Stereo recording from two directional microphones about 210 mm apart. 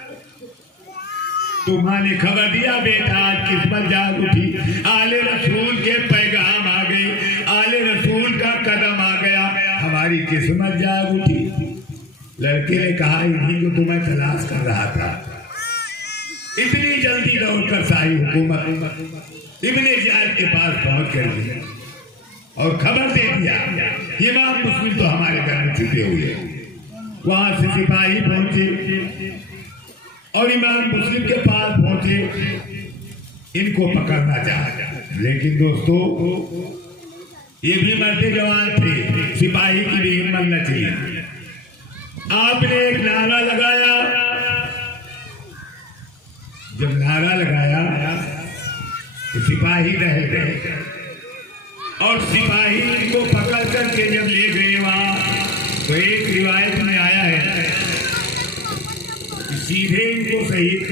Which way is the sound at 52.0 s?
50° left (ahead or behind).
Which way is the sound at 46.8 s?
50° left (ahead or behind).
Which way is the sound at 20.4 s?
50° left (ahead or behind).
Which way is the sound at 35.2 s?
50° left (ahead or behind).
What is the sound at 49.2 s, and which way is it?
Cat, 50° left (ahead or behind).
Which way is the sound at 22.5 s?
50° left (ahead or behind).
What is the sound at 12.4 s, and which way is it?
A man's voice, 50° left (ahead or behind).